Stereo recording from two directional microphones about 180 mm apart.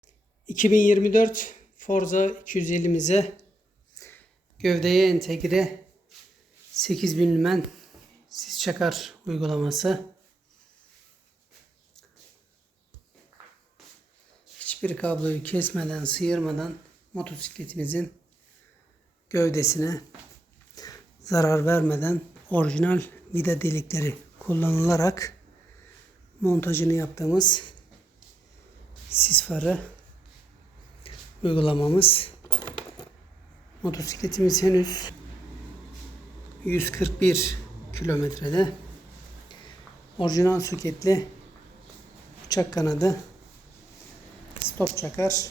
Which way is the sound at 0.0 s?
45° left (ahead or behind).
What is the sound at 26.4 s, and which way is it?
Speech, 15° left (ahead or behind).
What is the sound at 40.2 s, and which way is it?
A woman's voice, 20° left (ahead or behind).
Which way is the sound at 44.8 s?
15° left (ahead or behind).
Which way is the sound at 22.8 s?
10° left (ahead or behind).